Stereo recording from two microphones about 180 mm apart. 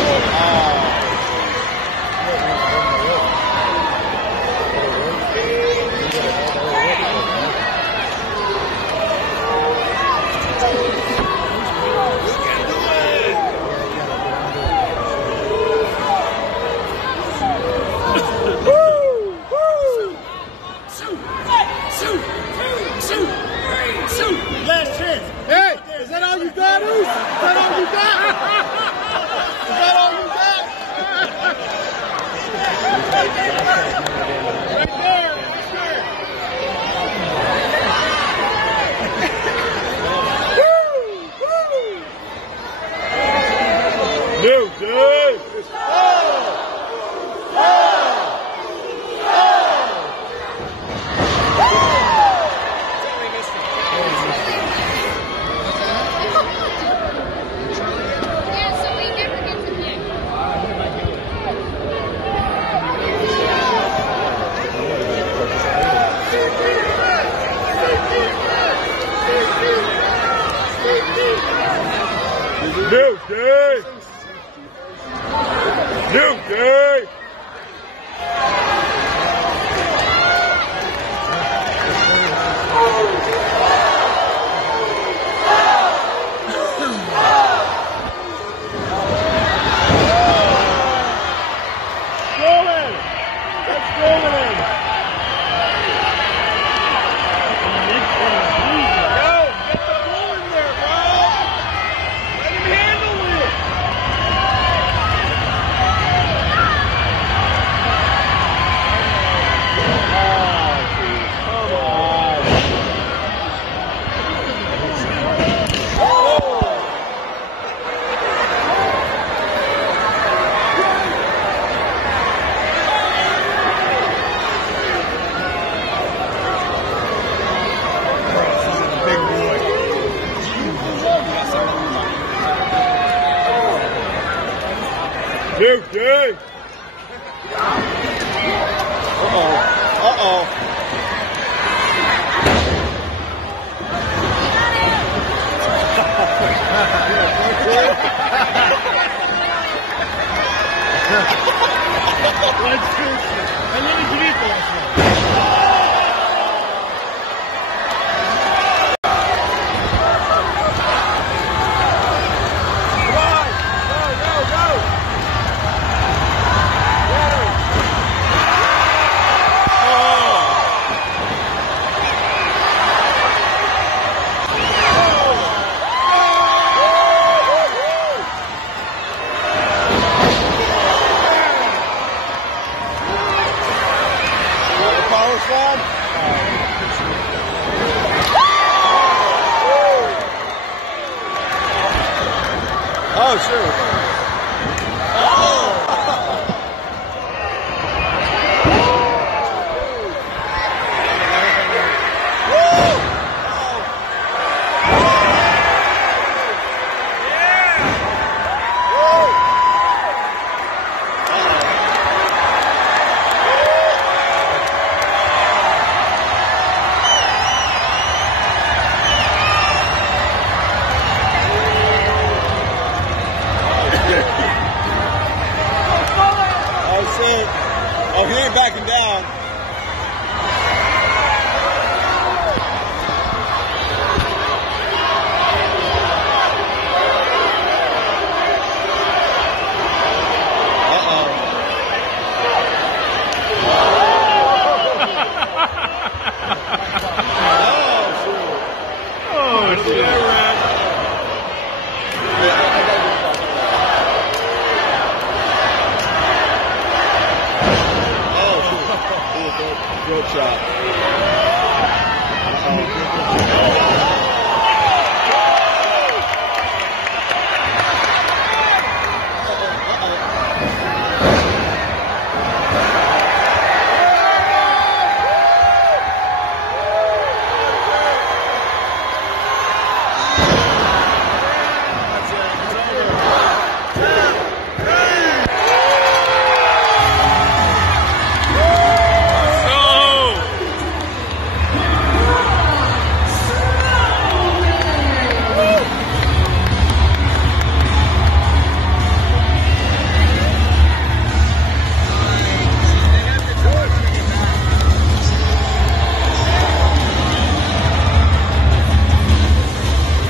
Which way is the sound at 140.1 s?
40° right (ahead or behind).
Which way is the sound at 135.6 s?
55° right (ahead or behind).